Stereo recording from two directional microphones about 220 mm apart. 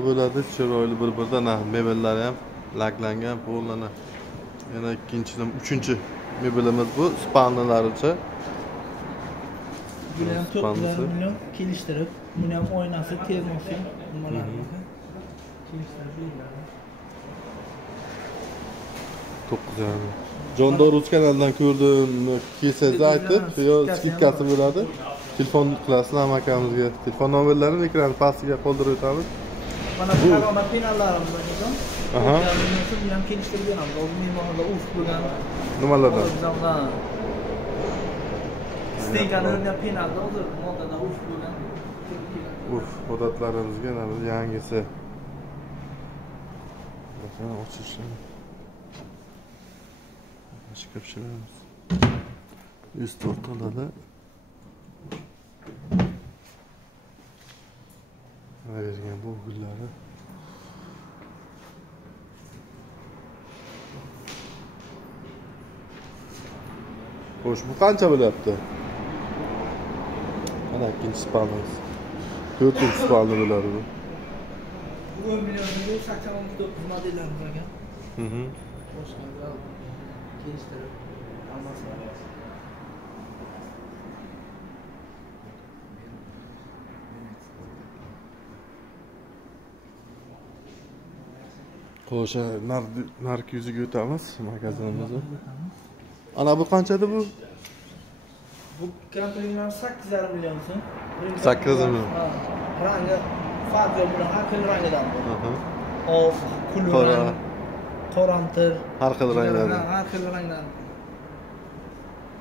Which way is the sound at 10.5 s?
35° left (ahead or behind).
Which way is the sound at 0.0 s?
15° right (ahead or behind).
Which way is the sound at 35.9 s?
10° right (ahead or behind).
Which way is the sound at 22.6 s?
20° right (ahead or behind).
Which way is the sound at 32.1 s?
10° right (ahead or behind).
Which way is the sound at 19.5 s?
5° right (ahead or behind).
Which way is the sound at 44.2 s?
10° right (ahead or behind).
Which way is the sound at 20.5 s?
35° right (ahead or behind).